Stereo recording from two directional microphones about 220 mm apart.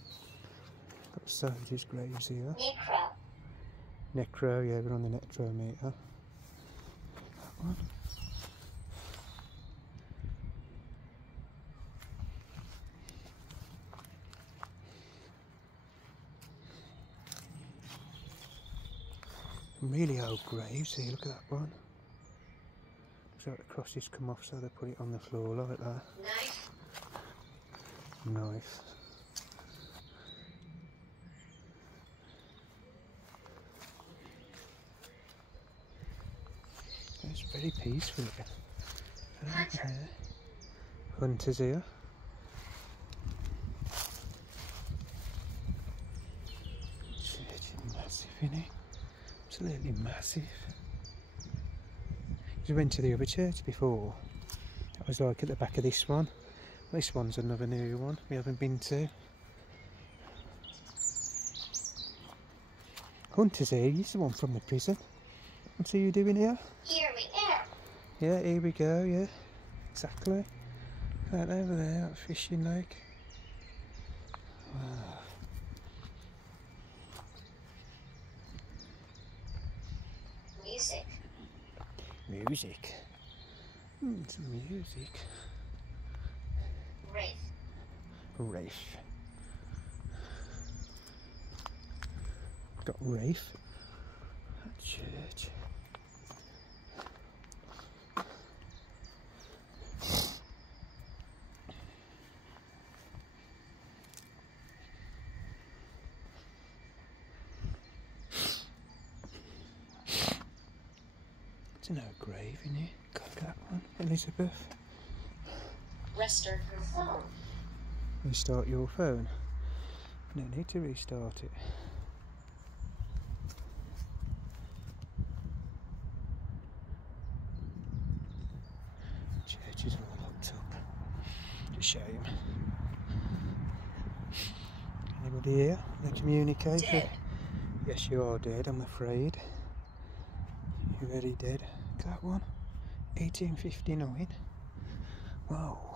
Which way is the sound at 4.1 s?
5° right (ahead or behind).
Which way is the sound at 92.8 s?
20° right (ahead or behind).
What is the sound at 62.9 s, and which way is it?
Speech, 10° right (ahead or behind).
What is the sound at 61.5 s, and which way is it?
Chirp, 50° right (ahead or behind).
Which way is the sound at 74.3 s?
5° right (ahead or behind).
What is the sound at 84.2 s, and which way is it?
Speech, 10° right (ahead or behind).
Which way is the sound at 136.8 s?
20° right (ahead or behind).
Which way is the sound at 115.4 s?
15° right (ahead or behind).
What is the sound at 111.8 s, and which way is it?
Speech, centre (ahead or behind).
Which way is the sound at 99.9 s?
15° right (ahead or behind).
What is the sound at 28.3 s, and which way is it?
Speech, 10° right (ahead or behind).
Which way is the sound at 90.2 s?
Centre (ahead or behind).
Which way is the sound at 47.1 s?
15° right (ahead or behind).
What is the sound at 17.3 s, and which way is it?
Biting, 5° right (ahead or behind).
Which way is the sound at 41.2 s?
Centre (ahead or behind).